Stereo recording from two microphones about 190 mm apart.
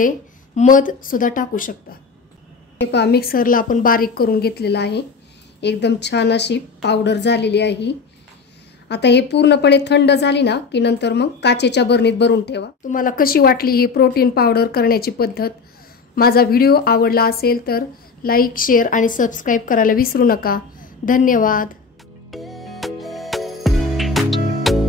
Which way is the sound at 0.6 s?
45° left (ahead or behind).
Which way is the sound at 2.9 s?
60° left (ahead or behind).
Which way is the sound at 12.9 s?
45° left (ahead or behind).